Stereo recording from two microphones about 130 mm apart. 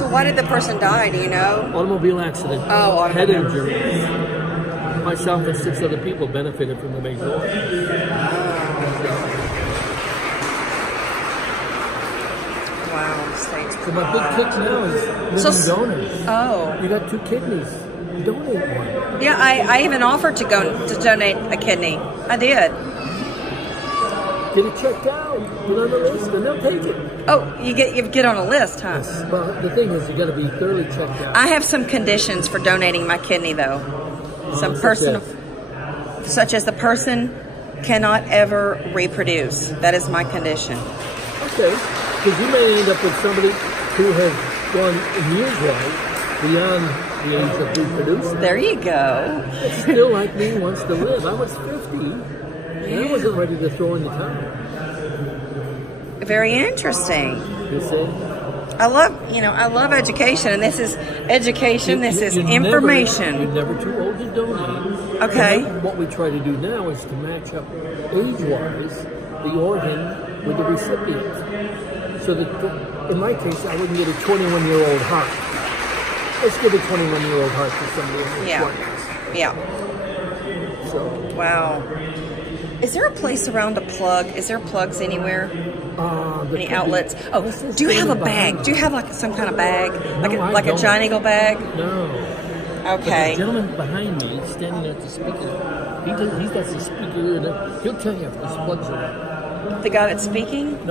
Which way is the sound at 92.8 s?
Centre (ahead or behind).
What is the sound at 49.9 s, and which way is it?
Speech, 15° right (ahead or behind).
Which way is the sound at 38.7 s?
5° left (ahead or behind).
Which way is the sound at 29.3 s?
25° right (ahead or behind).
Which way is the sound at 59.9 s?
15° left (ahead or behind).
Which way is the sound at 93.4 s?
15° left (ahead or behind).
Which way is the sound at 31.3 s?
10° left (ahead or behind).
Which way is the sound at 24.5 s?
20° right (ahead or behind).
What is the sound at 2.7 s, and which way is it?
Speech, 20° left (ahead or behind).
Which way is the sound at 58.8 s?
20° left (ahead or behind).